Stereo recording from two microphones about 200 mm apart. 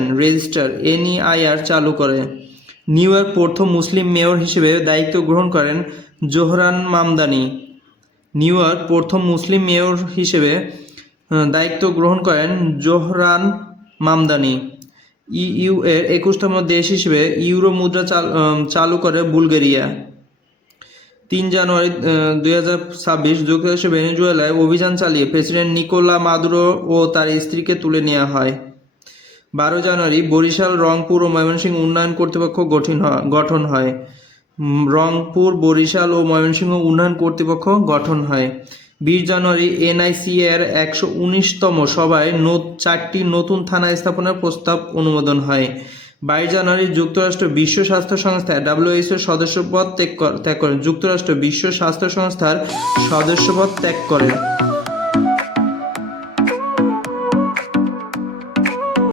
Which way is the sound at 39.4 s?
25° right (ahead or behind).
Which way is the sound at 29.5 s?
25° right (ahead or behind).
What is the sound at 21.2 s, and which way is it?
Mantra, 25° right (ahead or behind).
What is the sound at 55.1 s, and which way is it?
Music, centre (ahead or behind).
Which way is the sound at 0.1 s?
25° right (ahead or behind).